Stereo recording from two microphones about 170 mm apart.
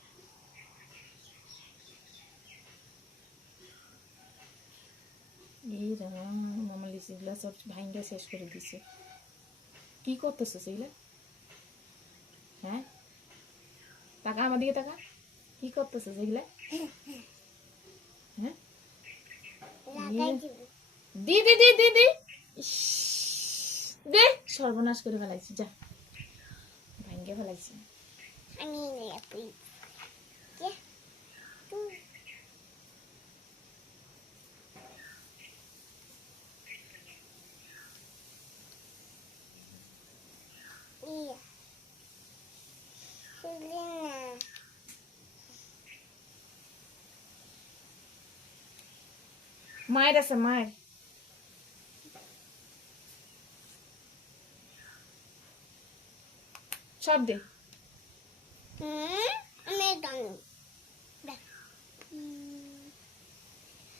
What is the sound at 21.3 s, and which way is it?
Speech, 40° right (ahead or behind).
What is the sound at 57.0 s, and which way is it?
Speech, 35° right (ahead or behind).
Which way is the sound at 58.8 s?
10° right (ahead or behind).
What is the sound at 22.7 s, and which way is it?
Hiss, 40° right (ahead or behind).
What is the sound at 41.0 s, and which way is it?
Babbling, 10° left (ahead or behind).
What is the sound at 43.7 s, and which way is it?
Babbling, 5° right (ahead or behind).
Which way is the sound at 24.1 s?
35° right (ahead or behind).